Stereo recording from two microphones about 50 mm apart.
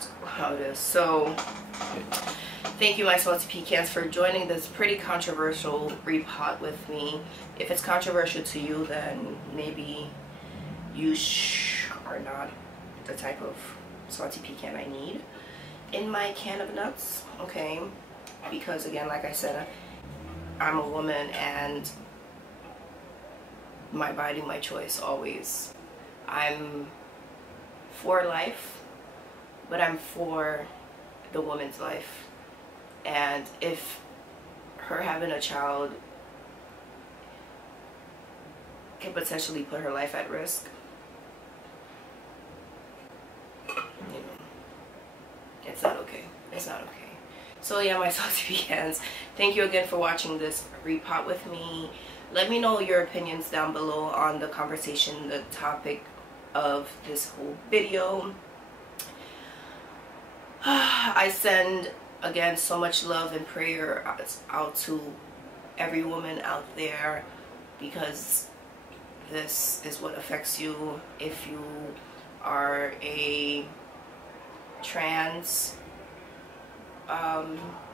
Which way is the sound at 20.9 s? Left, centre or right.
Left.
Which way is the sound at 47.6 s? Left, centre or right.
Left.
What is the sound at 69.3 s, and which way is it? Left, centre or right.
Speech, centre.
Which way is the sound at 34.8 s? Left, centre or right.
Left.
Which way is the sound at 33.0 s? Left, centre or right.
Centre.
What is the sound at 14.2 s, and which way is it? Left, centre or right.
Speech, left.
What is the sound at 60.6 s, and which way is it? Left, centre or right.
Speech, centre.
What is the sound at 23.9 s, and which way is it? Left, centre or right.
Speech, left.